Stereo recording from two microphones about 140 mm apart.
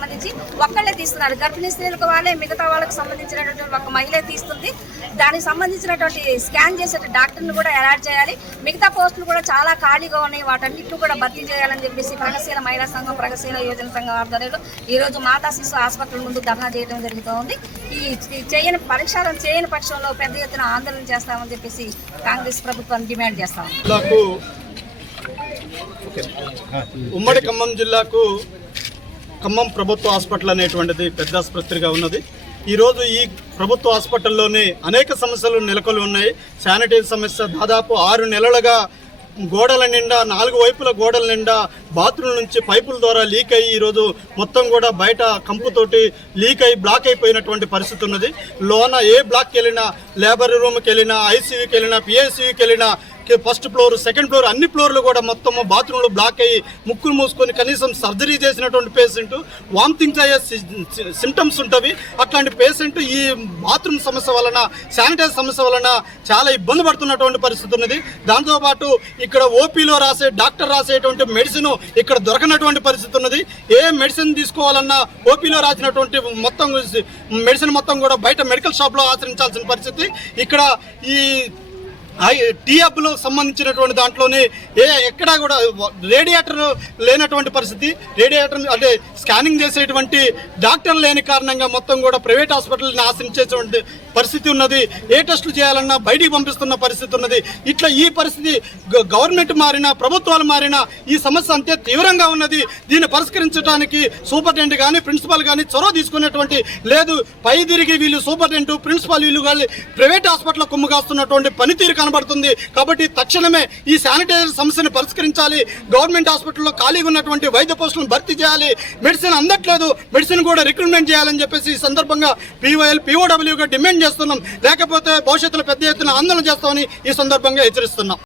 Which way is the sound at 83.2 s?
15° right (ahead or behind).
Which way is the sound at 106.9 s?
15° right (ahead or behind).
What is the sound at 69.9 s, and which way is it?
A man's voice, 10° right (ahead or behind).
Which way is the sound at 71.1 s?
Centre (ahead or behind).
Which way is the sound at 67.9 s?
10° right (ahead or behind).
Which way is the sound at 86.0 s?
5° right (ahead or behind).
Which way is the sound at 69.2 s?
Centre (ahead or behind).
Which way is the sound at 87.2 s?
15° right (ahead or behind).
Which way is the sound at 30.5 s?
5° right (ahead or behind).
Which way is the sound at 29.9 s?
15° right (ahead or behind).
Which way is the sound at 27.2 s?
15° right (ahead or behind).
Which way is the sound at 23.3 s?
Centre (ahead or behind).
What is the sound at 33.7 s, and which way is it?
Speech, 20° right (ahead or behind).